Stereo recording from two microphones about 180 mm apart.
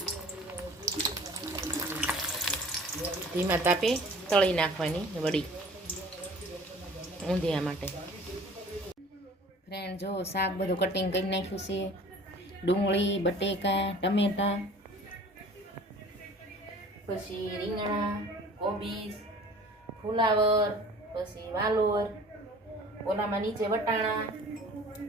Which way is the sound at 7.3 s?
5° left (ahead or behind).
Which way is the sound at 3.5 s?
10° right (ahead or behind).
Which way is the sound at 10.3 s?
65° left (ahead or behind).